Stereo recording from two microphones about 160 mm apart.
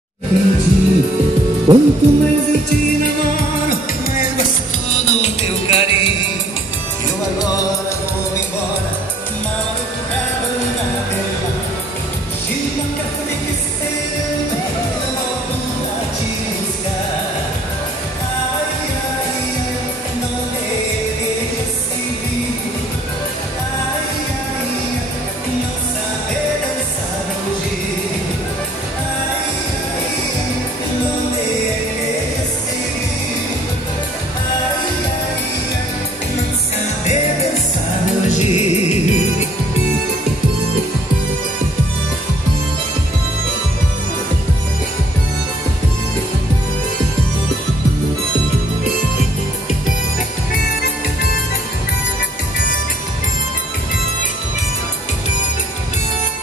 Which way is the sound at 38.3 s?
45° left (ahead or behind).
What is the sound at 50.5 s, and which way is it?
Music, 60° left (ahead or behind).